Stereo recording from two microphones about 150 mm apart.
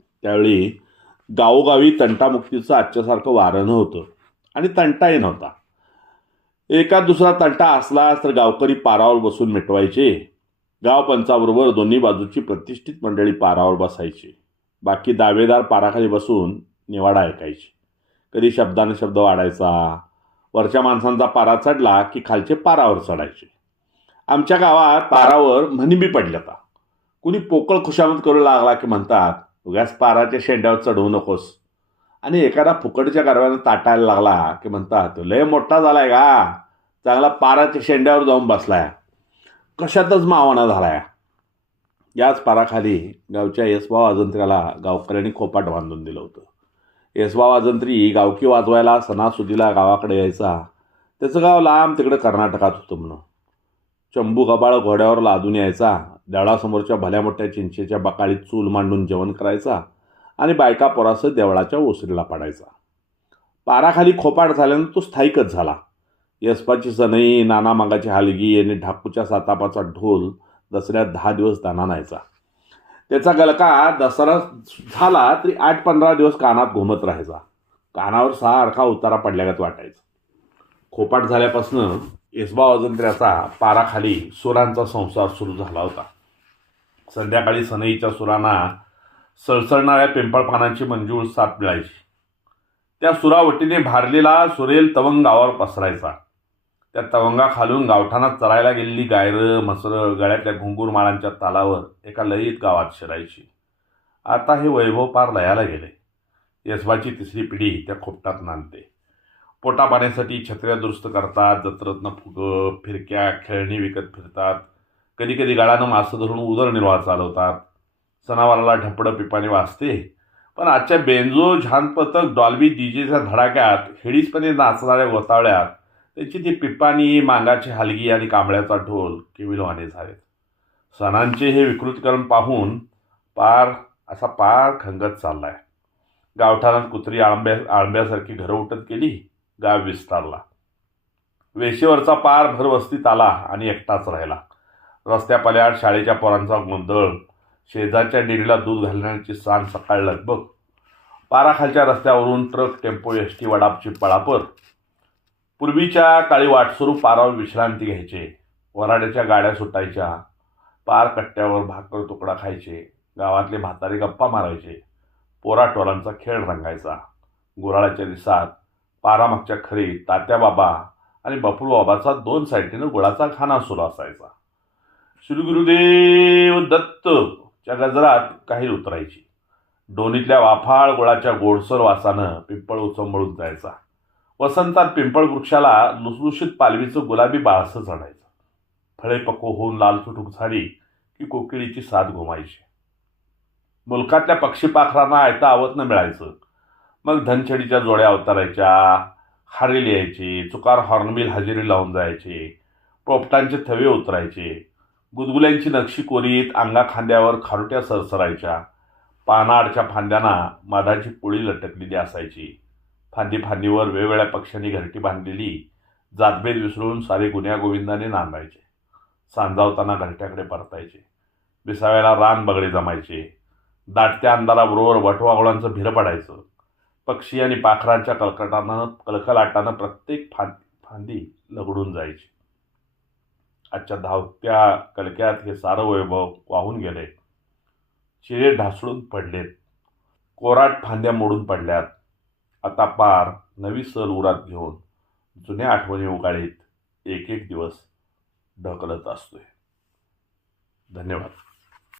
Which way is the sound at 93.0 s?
35° left (ahead or behind).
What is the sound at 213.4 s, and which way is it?
Speech, 30° left (ahead or behind).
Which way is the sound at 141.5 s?
35° left (ahead or behind).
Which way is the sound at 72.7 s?
50° left (ahead or behind).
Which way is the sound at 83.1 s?
25° left (ahead or behind).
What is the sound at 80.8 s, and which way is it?
Speech, 40° left (ahead or behind).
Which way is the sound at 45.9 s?
35° left (ahead or behind).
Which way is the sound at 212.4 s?
45° left (ahead or behind).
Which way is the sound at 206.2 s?
35° left (ahead or behind).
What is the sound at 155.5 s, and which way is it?
Speech, 35° left (ahead or behind).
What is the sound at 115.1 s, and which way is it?
Speech, 45° left (ahead or behind).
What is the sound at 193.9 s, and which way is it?
Speech, 35° left (ahead or behind).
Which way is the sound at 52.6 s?
30° left (ahead or behind).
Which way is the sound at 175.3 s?
35° left (ahead or behind).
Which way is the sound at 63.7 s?
30° left (ahead or behind).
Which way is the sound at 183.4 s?
40° left (ahead or behind).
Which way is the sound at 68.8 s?
30° left (ahead or behind).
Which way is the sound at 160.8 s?
35° left (ahead or behind).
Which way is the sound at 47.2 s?
35° left (ahead or behind).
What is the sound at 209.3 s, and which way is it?
Speech, 40° left (ahead or behind).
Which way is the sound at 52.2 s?
45° left (ahead or behind).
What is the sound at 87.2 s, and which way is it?
Speech, 35° left (ahead or behind).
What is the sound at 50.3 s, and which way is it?
A man's voice, 30° left (ahead or behind).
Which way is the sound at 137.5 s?
40° left (ahead or behind).